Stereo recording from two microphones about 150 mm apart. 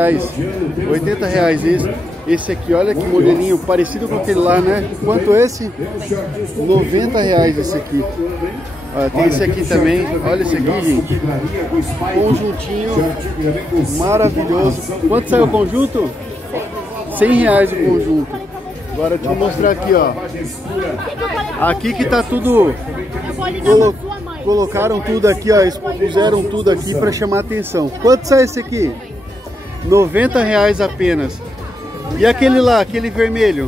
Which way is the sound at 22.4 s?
15° right (ahead or behind).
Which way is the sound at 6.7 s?
30° right (ahead or behind).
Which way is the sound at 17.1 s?
10° right (ahead or behind).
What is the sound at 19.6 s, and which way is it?
Speech, 70° left (ahead or behind).